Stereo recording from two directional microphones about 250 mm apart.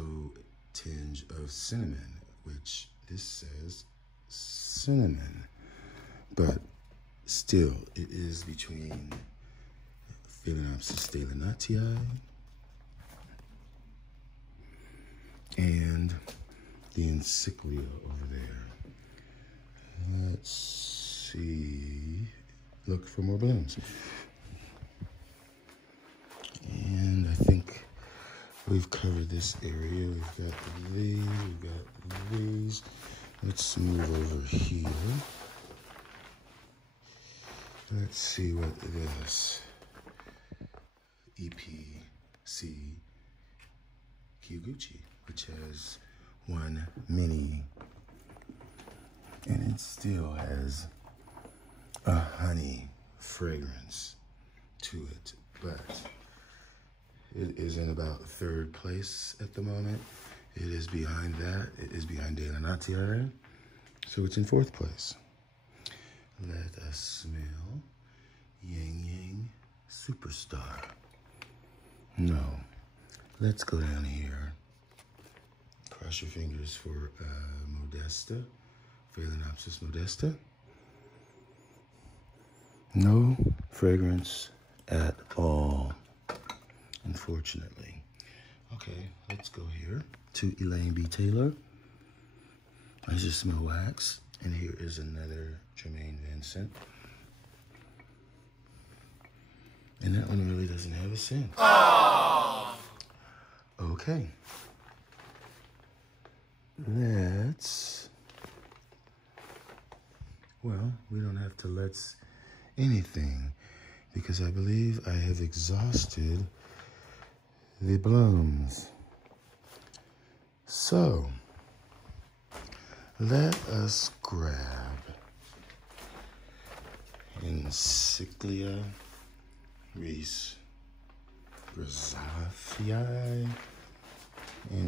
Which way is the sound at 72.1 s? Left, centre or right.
Centre.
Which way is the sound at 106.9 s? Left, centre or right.
Centre.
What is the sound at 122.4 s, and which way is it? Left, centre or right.
Speech, centre.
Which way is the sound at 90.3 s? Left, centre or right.
Centre.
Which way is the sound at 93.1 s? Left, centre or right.
Left.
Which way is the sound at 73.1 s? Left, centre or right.
Centre.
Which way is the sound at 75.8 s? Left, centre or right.
Centre.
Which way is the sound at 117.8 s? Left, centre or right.
Centre.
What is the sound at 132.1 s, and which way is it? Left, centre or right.
Speech, centre.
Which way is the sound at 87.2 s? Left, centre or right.
Centre.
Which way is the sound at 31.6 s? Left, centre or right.
Centre.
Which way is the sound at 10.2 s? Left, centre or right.
Left.